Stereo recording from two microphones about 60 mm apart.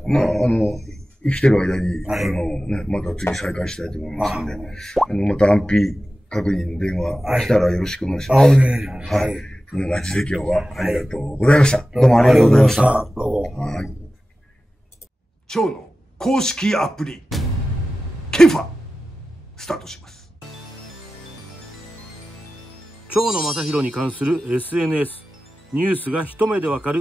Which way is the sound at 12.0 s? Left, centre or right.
Centre.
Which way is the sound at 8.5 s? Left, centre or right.
Centre.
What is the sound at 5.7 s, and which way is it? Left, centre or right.
A man's voice, centre.